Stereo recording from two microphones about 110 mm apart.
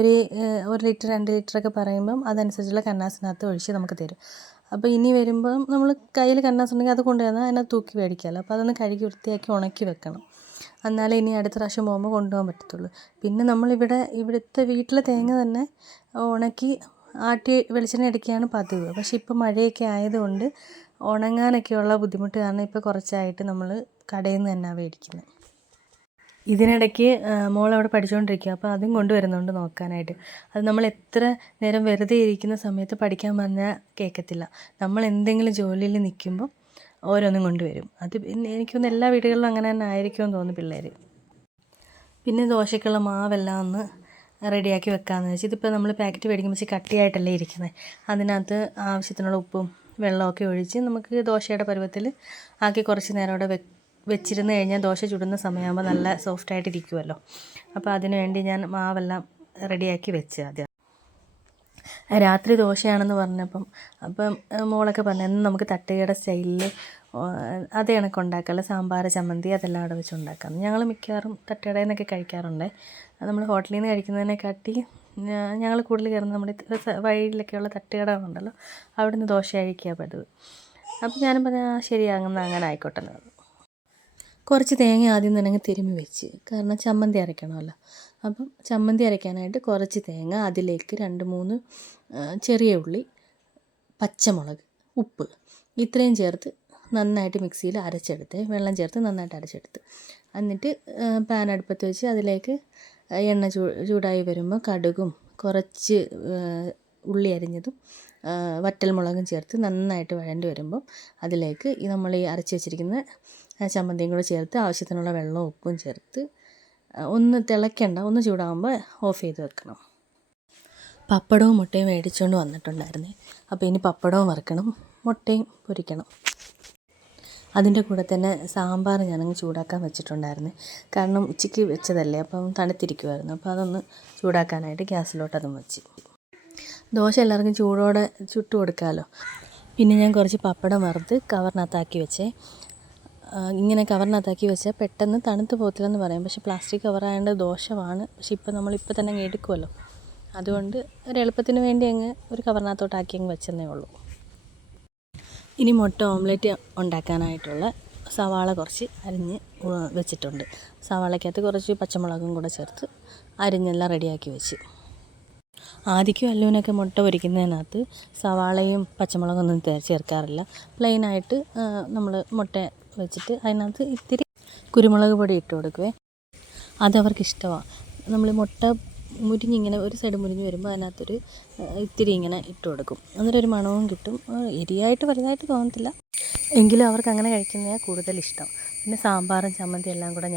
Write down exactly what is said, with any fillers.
ഒരു ഒരു ലിറ്റർ രണ്ട് ലിറ്ററൊക്കെ പറയുമ്പം അതനുസരിച്ചുള്ള കന്നാസിനകത്ത് ഒഴിച്ച് നമുക്ക് തരും. അപ്പോൾ ഇനി വരുമ്പം നമ്മൾ കയ്യിൽ കന്നാസ് ഉണ്ടെങ്കിൽ അത് കൊണ്ടുവന്നാൽ അതിനകത്ത് തൂക്കി മേടിക്കാമല്ലോ. അപ്പോൾ അതൊന്ന് കഴുകി വൃത്തിയാക്കി ഉണക്കി വെക്കണം, എന്നാലേ ഇനി അടുത്ത പ്രാവശ്യം പോകുമ്പോൾ കൊണ്ടുപോകാൻ പറ്റത്തുള്ളൂ. പിന്നെ നമ്മളിവിടെ ഇവിടുത്തെ വീട്ടിലെ തേങ്ങ തന്നെ ഉണക്കി ആട്ടി വെളിച്ചെണ്ണ എടുക്കുകയാണ് പതിവ്. പക്ഷേ ഇപ്പോൾ മഴയൊക്കെ ആയതുകൊണ്ട് ഉണങ്ങാനൊക്കെയുള്ള ബുദ്ധിമുട്ട് കാരണം ഇപ്പോൾ കുറച്ചായിട്ട് നമ്മൾ കടയിൽ നിന്ന് തന്നെയാണ് മേടിക്കുന്നത്. ഇതിനിടയ്ക്ക് മോളവിടെ പഠിച്ചുകൊണ്ടിരിക്കുക, അപ്പോൾ അതും കൊണ്ടുവരുന്നുണ്ട് നോക്കാനായിട്ട്. അത് നമ്മൾ എത്ര നേരം വെറുതെ ഇരിക്കുന്ന സമയത്ത് പഠിക്കാൻ പറഞ്ഞാൽ കേൾക്കത്തില്ല. നമ്മൾ എന്തെങ്കിലും ജോലിയിൽ നിൽക്കുമ്പോൾ ഓരോന്നും കൊണ്ടുവരും. അത് പിന്നെ എനിക്കൊന്ന് എല്ലാ വീടുകളിലും അങ്ങനെ തന്നെ ആയിരിക്കുമെന്ന് തോന്നുന്നു പിള്ളേർ. പിന്നെ ദോശയ്ക്കുള്ള മാവെല്ലാം ഒന്ന് റെഡിയാക്കി വെക്കാമെന്ന് വെച്ചാൽ ഇതിപ്പോൾ നമ്മൾ പാക്കറ്റ് മേടിക്കുമ്പോൾ കട്ടിയായിട്ടല്ലേ ഇരിക്കുന്നത്. അതിനകത്ത് ആവശ്യത്തിനുള്ള ഉപ്പും വെള്ളമൊക്കെ ഒഴിച്ച് നമുക്ക് ദോശയുടെ പരുവത്തിൽ ആക്കി കുറച്ച് നേരം അവിടെ വെ വെച്ചിരുന്ന് കഴിഞ്ഞാൽ ദോശ ചുടുന്ന സമയമാകുമ്പോൾ നല്ല സോഫ്റ്റായിട്ടിരിക്കുമല്ലോ. അപ്പോൾ അതിന് വേണ്ടി ഞാൻ മാവെല്ലാം റെഡിയാക്കി വെച്ച് ആദ്യം. രാത്രി ദോശയാണെന്ന് പറഞ്ഞപ്പം അപ്പം മോളൊക്കെ പറഞ്ഞു എന്ന് നമുക്ക് തട്ടുകട സ്റ്റൈലിൽ അതേ കണക്ക് ഉണ്ടാക്കാമല്ലോ, സാമ്പാർ ചമ്മന്തി അതെല്ലാം അവിടെ വെച്ച് ഉണ്ടാക്കാം. ഞങ്ങൾ മിക്കവാറും തട്ടുകടയിൽ നിന്നൊക്കെ കഴിക്കാറുണ്ട്. നമ്മൾ ഹോട്ടലിൽ നിന്ന് കഴിക്കുന്നതിനെക്കാട്ടി ഞങ്ങൾ കൂടുതൽ കയറുന്നത് നമ്മുടെ വഴിയിലൊക്കെയുള്ള തട്ടുകടകളുണ്ടല്ലോ, അവിടെ നിന്ന് ദോശ കഴിക്കുക പതിവ്. അപ്പോൾ ഞാനും പറഞ്ഞാൽ ശരിയാകുന്ന അങ്ങനെ ആയിക്കോട്ടെ എന്ന് പറഞ്ഞു. കുറച്ച് തേങ്ങ ആദ്യം തന്നെ തിരുമ്മി വെച്ച്, കാരണം ചമ്മന്തി അരയ്ക്കണമല്ലോ. അപ്പം ചമ്മന്തി അരയ്ക്കാനായിട്ട് കുറച്ച് തേങ്ങ, അതിലേക്ക് രണ്ട് മൂന്ന് ചെറിയ ഉള്ളി, പച്ചമുളക്, ഉപ്പ് ഇത്രയും ചേർത്ത് നന്നായിട്ട് മിക്സിയിൽ അരച്ചെടുത്ത് വെള്ളം ചേർത്ത് നന്നായിട്ട് അരച്ചെടുത്ത് എന്നിട്ട് പാൻ അടുപ്പത്ത് വെച്ച് അതിലേക്ക് എണ്ണ ചൂ ചൂടായി വരുമ്പോൾ കടുകും കുറച്ച് ഉള്ളി അരിഞ്ഞതും വറ്റൽമുളകും ചേർത്ത് നന്നായിട്ട് വഴണ്ടി വരുമ്പം അതിലേക്ക് ഈ നമ്മൾ ഈ അരച്ച് വെച്ചിരിക്കുന്ന ചമ്മന്തിയും കൂടെ ചേർത്ത് ആവശ്യത്തിനുള്ള വെള്ളവും ഉപ്പും ചേർത്ത് ഒന്ന് തിളയ്ക്കണ്ട, ഒന്ന് ചൂടാകുമ്പോൾ ഓഫ് ചെയ്ത് വെക്കണം. പപ്പടവും മുട്ടയും മേടിച്ചുകൊണ്ട് വന്നിട്ടുണ്ടായിരുന്നേ. അപ്പോൾ ഇനി പപ്പടവും വറുക്കണം, മുട്ടയും പൊരിക്കണം. അതിൻ്റെ കൂടെ തന്നെ സാമ്പാർ ഞാനങ്ങ് ചൂടാക്കാൻ വെച്ചിട്ടുണ്ടായിരുന്നു. കാരണം ഉച്ചയ്ക്ക് വെച്ചതല്ലേ, അപ്പം തണുത്തിരിക്കുമായിരുന്നു. അപ്പോൾ അതൊന്ന് ചൂടാക്കാനായിട്ട് ഗ്യാസിലോട്ട് അതും വെച്ച്. ദോശ എല്ലാവർക്കും ചൂടോടെ ചുട്ട് കൊടുക്കാമല്ലോ. പിന്നെ ഞാൻ കുറച്ച് പപ്പടം വറുത്ത് കവറിനകത്താക്കി വെച്ചേ. ഇങ്ങനെ കവറിനകത്താക്കി വെച്ചാൽ പെട്ടെന്ന് തണുത്ത് പോകത്തില്ലെന്ന് പറയും. പക്ഷേ പ്ലാസ്റ്റിക് കവറായതുകൊണ്ട് ദോഷമാണ്. പക്ഷേ ഇപ്പോൾ നമ്മളിപ്പോൾ തന്നെ അങ്ങ് എടുക്കുമല്ലോ, അതുകൊണ്ട് ഒരു എളുപ്പത്തിന് വേണ്ടി അങ്ങ് ഒരു കവറിനകത്തോട്ടാക്കി അങ്ങ് വെച്ചെന്നേ ഉള്ളൂ. ഇനി മുട്ട ഓംലെറ്റ് ഉണ്ടാക്കാനായിട്ടുള്ള സവാള കുറച്ച് അരിഞ്ഞ് വെച്ചിട്ടുണ്ട്. സവാളയ്ക്കകത്ത് കുറച്ച് പച്ചമുളകും കൂടെ ചേർത്ത് അരിഞ്ഞെല്ലാം റെഡിയാക്കി വെച്ച്. ആദിക്കും അല്ലുവിനൊക്കെ മുട്ട പൊരിക്കുന്നതിനകത്ത് സവാളയും പച്ചമുളകൊന്നും ചേർക്കാറില്ല. പ്ലെയിനായിട്ട് നമ്മൾ മുട്ട വെച്ചിട്ട് അതിനകത്ത് ഇത്തിരി കുരുമുളക് പൊടി ഇട്ട് കൊടുക്കുവേ. അതവർക്ക് ഇഷ്ടമാണ്. നമ്മൾ മുട്ട മുരിഞ്ഞിങ്ങനെ ഒരു സൈഡ് മുരിഞ്ഞ് വരുമ്പോൾ അതിനകത്തൊരു ഇത്തിരി ഇങ്ങനെ ഇട്ട് കൊടുക്കും. അന്നേരം ഒരു മണവും കിട്ടും. എരിയായിട്ട് വലുതായിട്ട് തോന്നത്തില്ല, എങ്കിലും അവർക്ക് അങ്ങനെ കഴിക്കുന്നതാണ് കൂടുതൽ ഇഷ്ടം. പിന്നെ സാമ്പാറും ചമ്മന്തി എല്ലാം കൂടെ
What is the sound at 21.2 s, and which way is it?
Speech, 35° right (ahead or behind).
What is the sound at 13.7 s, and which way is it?
A woman's voice, 35° right (ahead or behind).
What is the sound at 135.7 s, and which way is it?
Speech, 30° right (ahead or behind).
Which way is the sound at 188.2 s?
15° left (ahead or behind).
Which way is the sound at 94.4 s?
40° right (ahead or behind).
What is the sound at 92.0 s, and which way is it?
Speech, 40° right (ahead or behind).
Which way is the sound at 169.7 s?
50° right (ahead or behind).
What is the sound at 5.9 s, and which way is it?
A woman's voice, 45° right (ahead or behind).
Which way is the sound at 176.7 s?
50° right (ahead or behind).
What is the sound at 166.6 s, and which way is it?
Speech, 40° right (ahead or behind).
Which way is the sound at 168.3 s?
30° right (ahead or behind).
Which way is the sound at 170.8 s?
40° right (ahead or behind).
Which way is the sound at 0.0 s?
45° right (ahead or behind).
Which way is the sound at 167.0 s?
65° right (ahead or behind).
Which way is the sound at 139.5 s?
60° right (ahead or behind).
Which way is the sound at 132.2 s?
5° right (ahead or behind).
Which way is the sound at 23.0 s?
5° right (ahead or behind).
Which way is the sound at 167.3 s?
50° right (ahead or behind).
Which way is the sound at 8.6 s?
40° right (ahead or behind).